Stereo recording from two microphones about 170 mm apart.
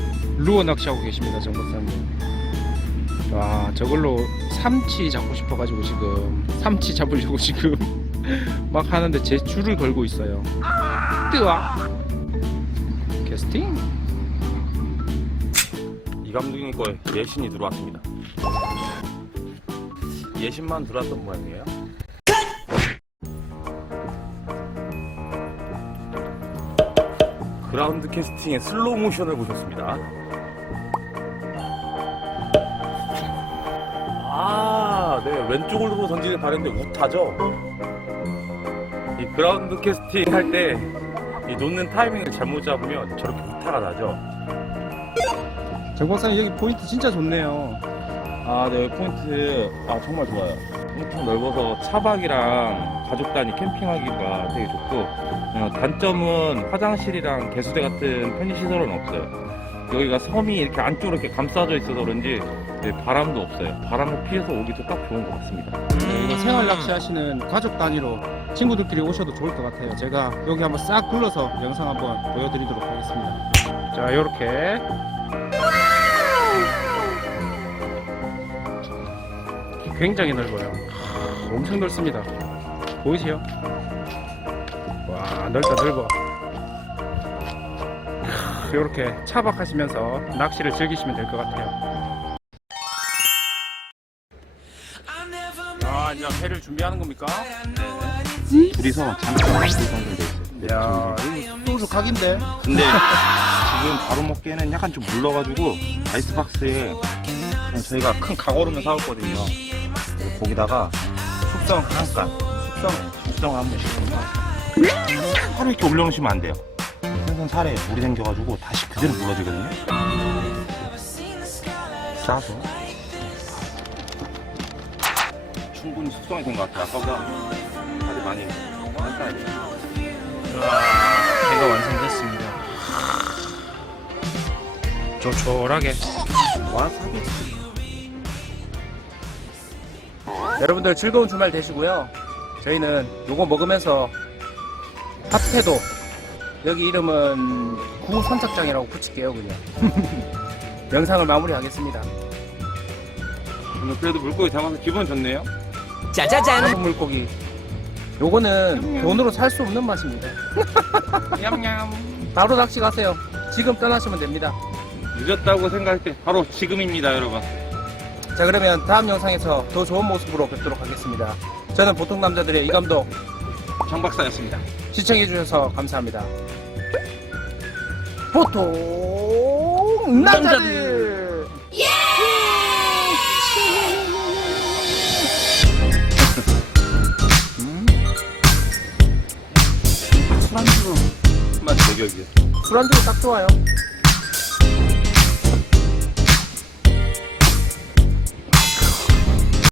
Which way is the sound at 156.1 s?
Centre (ahead or behind).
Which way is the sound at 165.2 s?
5° left (ahead or behind).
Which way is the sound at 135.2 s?
Centre (ahead or behind).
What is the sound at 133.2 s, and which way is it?
Music, centre (ahead or behind).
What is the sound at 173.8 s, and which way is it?
Speech, 5° left (ahead or behind).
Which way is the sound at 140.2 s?
Centre (ahead or behind).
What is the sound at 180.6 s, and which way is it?
Music, 15° right (ahead or behind).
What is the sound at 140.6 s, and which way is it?
Speech, 20° right (ahead or behind).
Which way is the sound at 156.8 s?
15° right (ahead or behind).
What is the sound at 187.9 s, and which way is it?
Music, centre (ahead or behind).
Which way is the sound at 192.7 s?
20° right (ahead or behind).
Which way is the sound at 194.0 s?
Centre (ahead or behind).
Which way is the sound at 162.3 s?
20° right (ahead or behind).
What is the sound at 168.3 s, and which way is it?
Speech, 20° right (ahead or behind).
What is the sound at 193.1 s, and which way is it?
Speech, 20° right (ahead or behind).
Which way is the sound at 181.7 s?
Centre (ahead or behind).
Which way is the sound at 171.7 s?
20° right (ahead or behind).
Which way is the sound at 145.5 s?
20° right (ahead or behind).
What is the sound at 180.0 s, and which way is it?
Speech, 20° right (ahead or behind).